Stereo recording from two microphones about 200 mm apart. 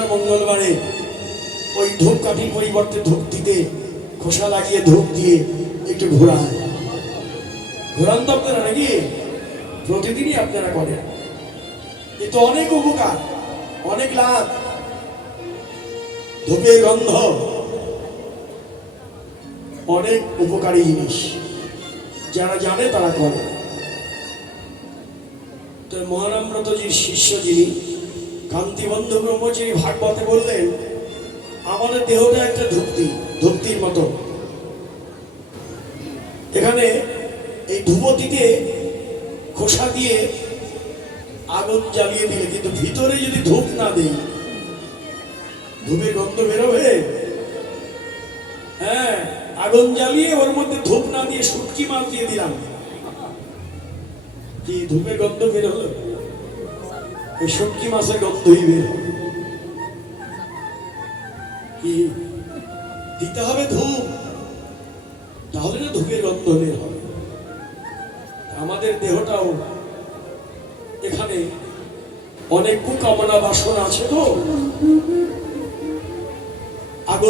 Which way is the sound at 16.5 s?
25° right (ahead or behind).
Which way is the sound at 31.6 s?
25° right (ahead or behind).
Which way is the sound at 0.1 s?
25° right (ahead or behind).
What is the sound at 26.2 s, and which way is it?
A man's voice, 25° right (ahead or behind).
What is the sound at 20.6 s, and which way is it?
A man's voice, 25° right (ahead or behind).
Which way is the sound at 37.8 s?
25° right (ahead or behind).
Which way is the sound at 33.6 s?
25° right (ahead or behind).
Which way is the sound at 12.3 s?
25° right (ahead or behind).